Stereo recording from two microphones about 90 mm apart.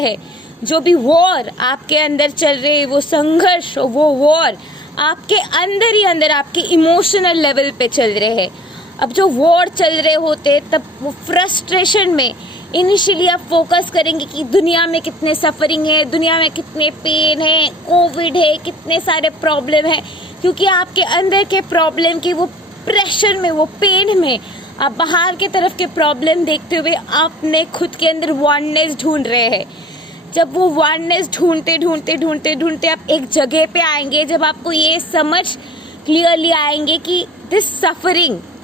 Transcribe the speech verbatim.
है, जो भी वॉर आपके अंदर चल रहे है, वो संघर्ष, वो वॉर आपके अंदर ही अंदर आपके इमोशनल लेवल पे चल रहे हैं। अब जो वॉर चल रहे होते तब वो फ्रस्ट्रेशन में इनिशियली आप फोकस करेंगे कि दुनिया में कितने सफरिंग है, दुनिया में कितने पेन है, कोविड है, कितने सारे प्रॉब्लम है, क्योंकि आपके अंदर के प्रॉब्लम की वो प्रेशर में, वो पेन में आप बाहर के तरफ के प्रॉब्लम देखते हुए आपने खुद के अंदर वननेस ढूंढ रहे हैं। जब वो वननेस ढूंढते ढूंढते ढूंढते ढूंढते आप एक जगह पे आएंगे, जब आपको ये समझ क्लियरली आएंगे कि दिस सफरिंग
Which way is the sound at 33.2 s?
60° left (ahead or behind).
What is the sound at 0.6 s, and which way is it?
A woman's voice, 60° left (ahead or behind).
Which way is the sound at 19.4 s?
65° left (ahead or behind).